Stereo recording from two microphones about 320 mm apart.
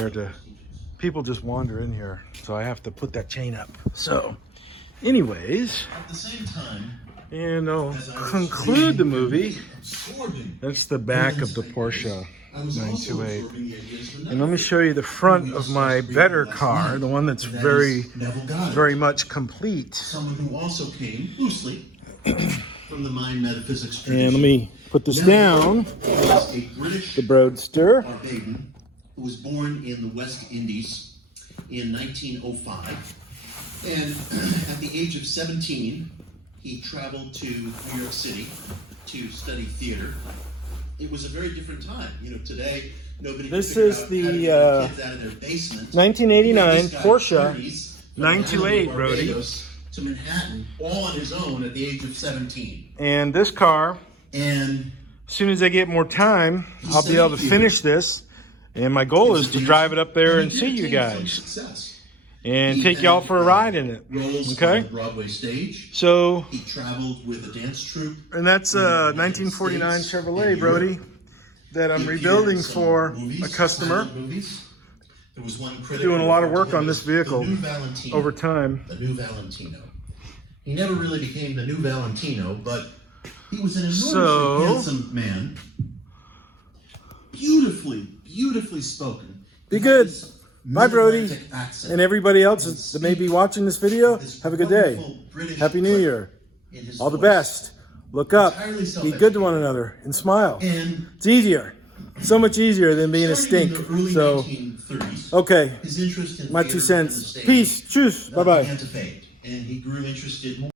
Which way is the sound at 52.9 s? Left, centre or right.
Centre.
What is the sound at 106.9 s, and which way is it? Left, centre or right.
A man's voice, centre.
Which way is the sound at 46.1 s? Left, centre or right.
Centre.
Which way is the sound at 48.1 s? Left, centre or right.
Centre.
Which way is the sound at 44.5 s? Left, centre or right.
Centre.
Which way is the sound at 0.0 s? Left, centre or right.
Centre.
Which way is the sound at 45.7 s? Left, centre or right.
Left.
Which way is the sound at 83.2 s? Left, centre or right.
Centre.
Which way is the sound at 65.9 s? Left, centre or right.
Centre.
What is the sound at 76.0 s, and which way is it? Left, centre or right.
A man's voice, centre.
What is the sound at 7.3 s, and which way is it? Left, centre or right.
Speech, centre.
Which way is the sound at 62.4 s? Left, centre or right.
Centre.